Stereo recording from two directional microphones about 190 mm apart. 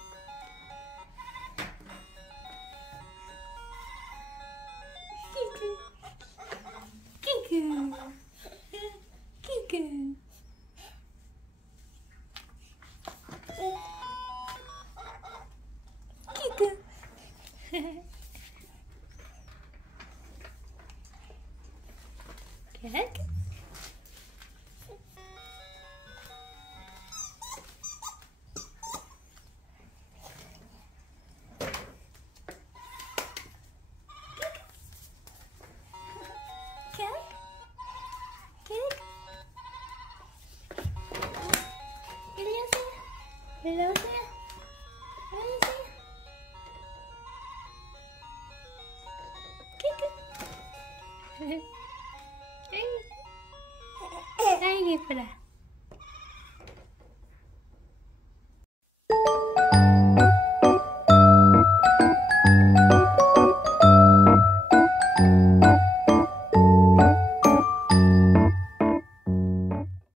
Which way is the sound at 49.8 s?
30° right (ahead or behind).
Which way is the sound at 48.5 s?
10° right (ahead or behind).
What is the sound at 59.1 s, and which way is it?
Music, centre (ahead or behind).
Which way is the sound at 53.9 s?
10° right (ahead or behind).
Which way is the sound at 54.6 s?
45° right (ahead or behind).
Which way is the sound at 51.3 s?
50° right (ahead or behind).